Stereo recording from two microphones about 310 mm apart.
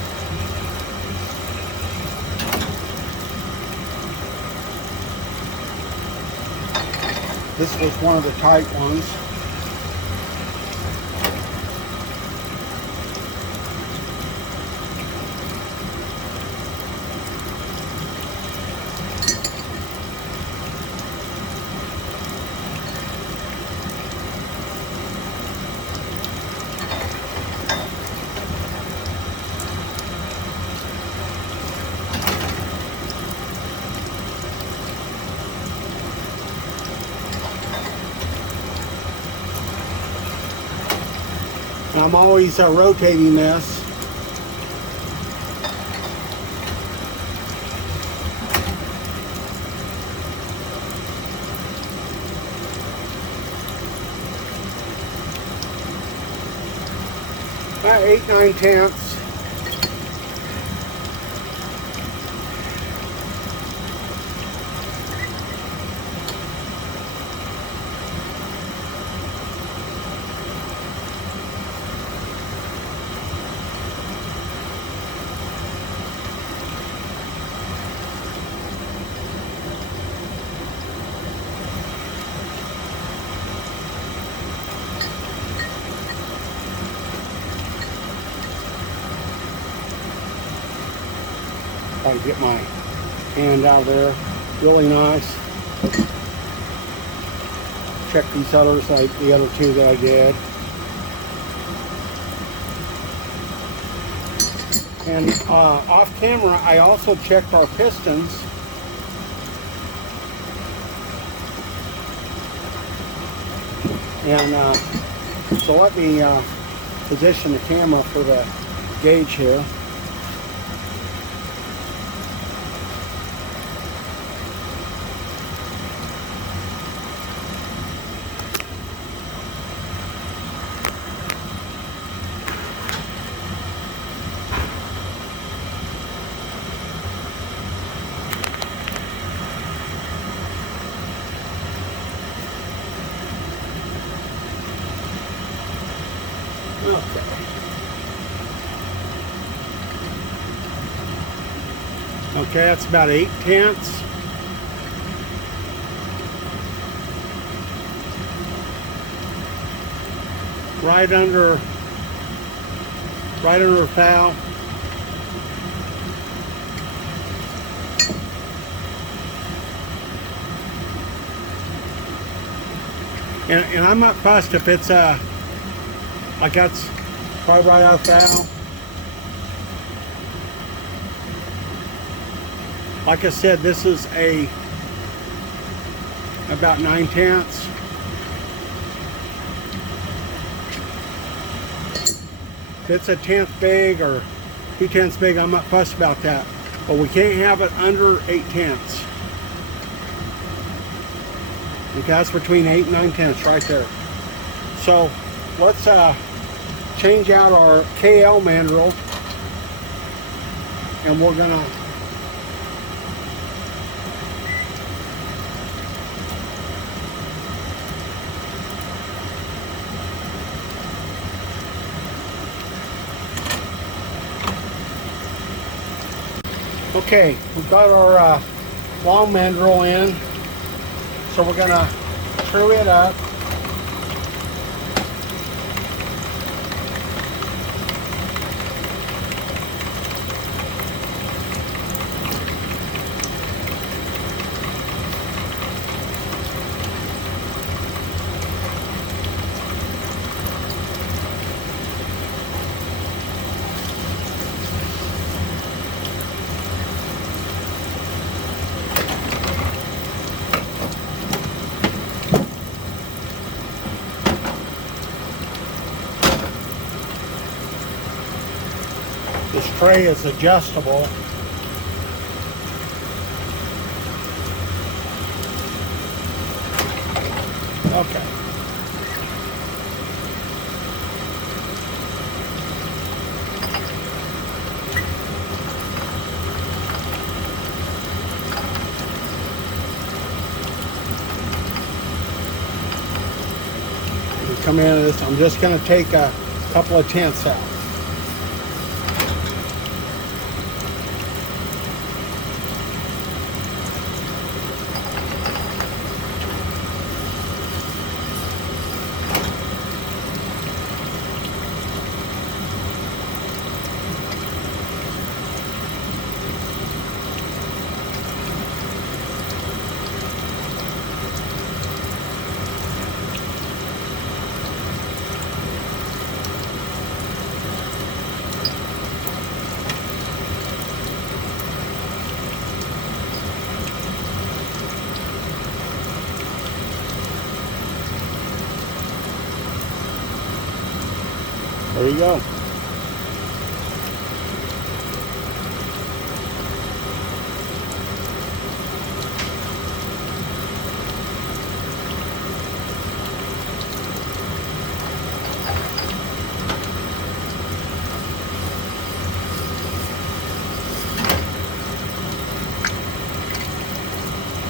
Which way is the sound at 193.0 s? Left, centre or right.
Right.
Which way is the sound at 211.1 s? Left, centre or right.
Right.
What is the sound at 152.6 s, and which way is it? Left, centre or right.
Speech, right.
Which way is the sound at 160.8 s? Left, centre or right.
Right.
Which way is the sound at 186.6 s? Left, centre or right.
Right.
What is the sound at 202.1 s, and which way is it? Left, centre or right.
Speech, right.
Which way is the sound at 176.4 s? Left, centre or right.
Right.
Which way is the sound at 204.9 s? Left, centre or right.
Right.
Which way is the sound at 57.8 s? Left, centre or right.
Right.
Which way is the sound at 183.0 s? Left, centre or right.
Right.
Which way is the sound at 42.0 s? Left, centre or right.
Right.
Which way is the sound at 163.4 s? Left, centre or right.
Right.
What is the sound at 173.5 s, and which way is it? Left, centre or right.
Speech, right.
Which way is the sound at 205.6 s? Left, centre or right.
Right.